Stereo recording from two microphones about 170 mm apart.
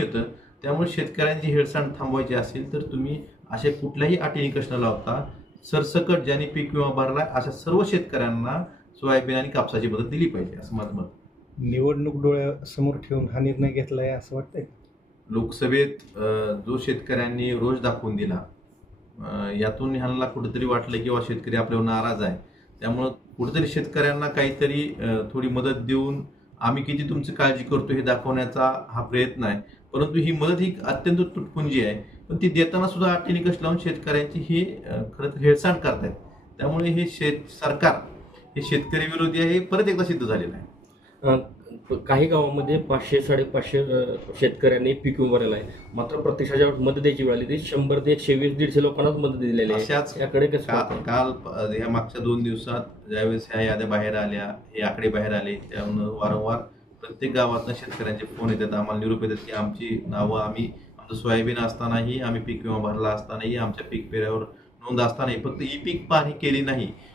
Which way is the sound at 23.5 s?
Centre (ahead or behind).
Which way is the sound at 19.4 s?
5° left (ahead or behind).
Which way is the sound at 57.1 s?
Centre (ahead or behind).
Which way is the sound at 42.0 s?
75° right (ahead or behind).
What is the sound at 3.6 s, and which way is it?
Speech, 5° left (ahead or behind).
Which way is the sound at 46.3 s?
80° right.